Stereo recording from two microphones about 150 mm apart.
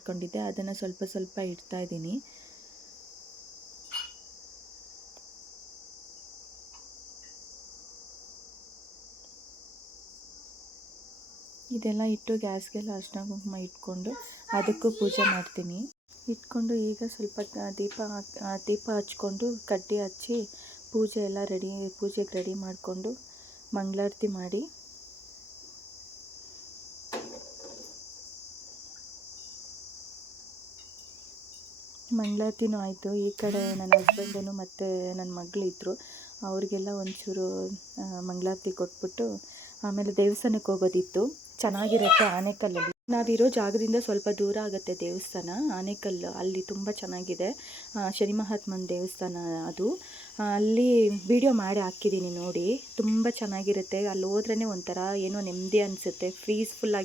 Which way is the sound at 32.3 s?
15° right (ahead or behind).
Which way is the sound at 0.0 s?
15° right (ahead or behind).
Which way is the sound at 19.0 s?
15° right (ahead or behind).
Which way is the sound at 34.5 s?
15° right (ahead or behind).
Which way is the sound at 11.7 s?
20° right (ahead or behind).